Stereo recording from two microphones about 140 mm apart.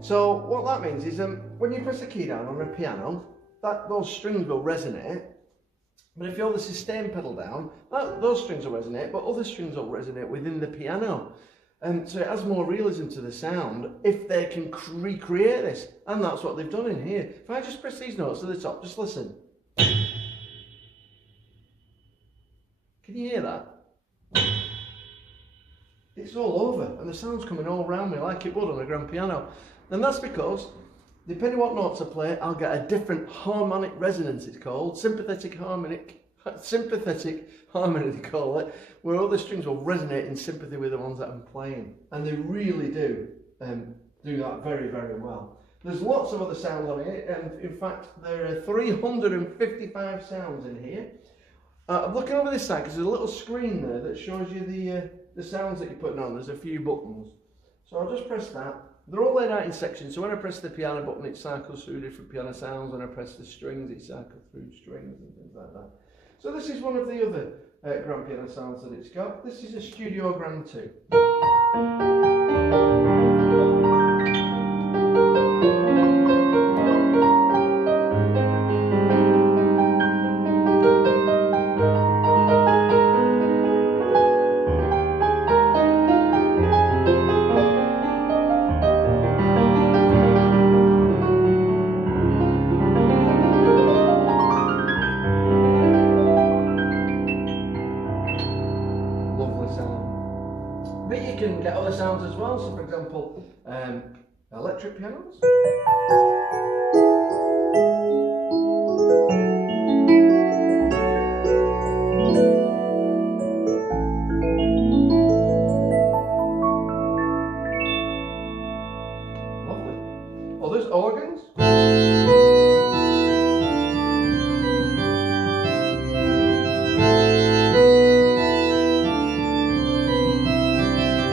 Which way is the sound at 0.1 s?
10° left (ahead or behind).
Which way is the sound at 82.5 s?
10° right (ahead or behind).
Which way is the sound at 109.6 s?
10° right (ahead or behind).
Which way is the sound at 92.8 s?
15° right (ahead or behind).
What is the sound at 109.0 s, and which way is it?
Music, 15° right (ahead or behind).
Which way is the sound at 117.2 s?
30° right (ahead or behind).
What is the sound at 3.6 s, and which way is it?
A man's voice, 10° left (ahead or behind).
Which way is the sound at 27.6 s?
5° left (ahead or behind).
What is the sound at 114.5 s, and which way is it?
Music, 10° right (ahead or behind).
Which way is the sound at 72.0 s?
15° right (ahead or behind).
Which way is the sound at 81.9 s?
35° right (ahead or behind).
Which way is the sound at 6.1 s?
5° left (ahead or behind).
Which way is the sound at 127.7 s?
20° right (ahead or behind).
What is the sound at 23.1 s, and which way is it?
Speech, 10° left (ahead or behind).